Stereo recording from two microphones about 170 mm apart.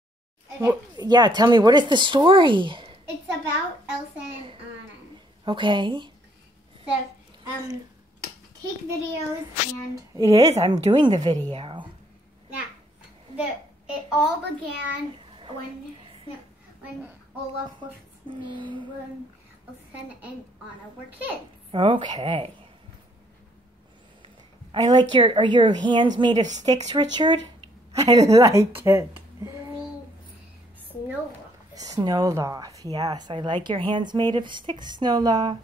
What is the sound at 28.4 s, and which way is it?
Speech, 15° right (ahead or behind).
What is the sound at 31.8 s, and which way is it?
Speech, 20° right (ahead or behind).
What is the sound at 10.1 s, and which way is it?
Speech, 20° right (ahead or behind).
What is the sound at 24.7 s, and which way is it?
Speech, 25° right (ahead or behind).